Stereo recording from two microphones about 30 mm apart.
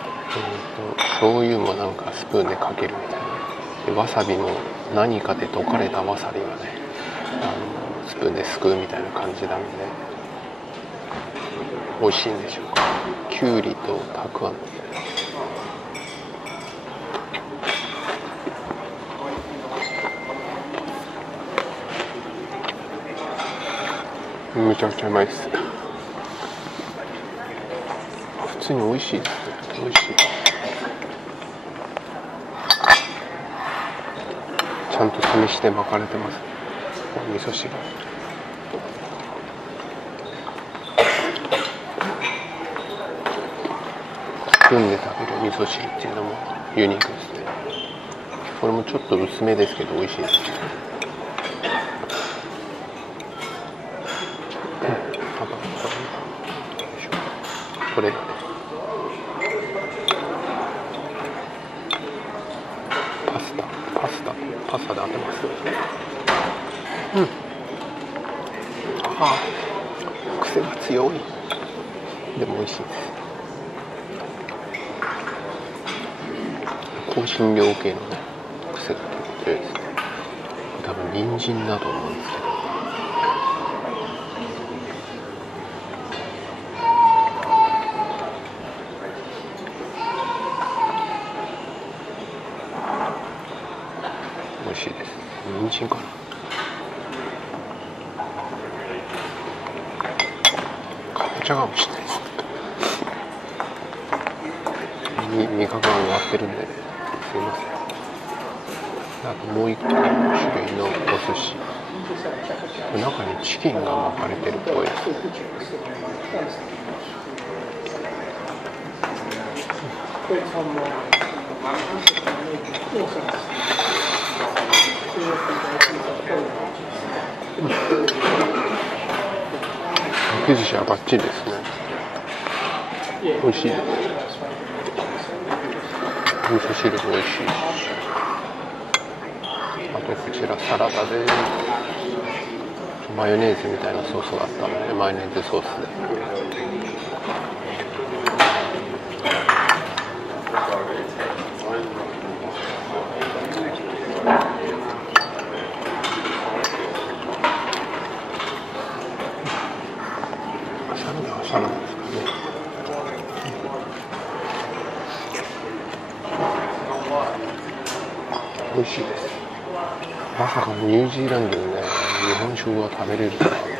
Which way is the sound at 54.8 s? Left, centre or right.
Centre.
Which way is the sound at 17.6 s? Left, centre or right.
Centre.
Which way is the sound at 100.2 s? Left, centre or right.
Right.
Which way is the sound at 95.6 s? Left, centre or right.
Right.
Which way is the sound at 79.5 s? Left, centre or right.
Right.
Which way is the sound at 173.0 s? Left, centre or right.
Centre.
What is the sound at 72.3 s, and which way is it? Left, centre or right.
Speech, right.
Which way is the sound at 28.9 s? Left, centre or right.
Right.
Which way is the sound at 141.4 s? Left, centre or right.
Right.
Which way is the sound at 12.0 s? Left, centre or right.
Right.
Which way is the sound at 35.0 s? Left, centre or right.
Right.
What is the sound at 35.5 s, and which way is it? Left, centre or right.
Speech, right.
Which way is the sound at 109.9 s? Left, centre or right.
Centre.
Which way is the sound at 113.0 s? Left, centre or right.
Centre.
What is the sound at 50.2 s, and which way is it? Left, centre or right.
Speech, centre.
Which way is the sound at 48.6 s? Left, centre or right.
Right.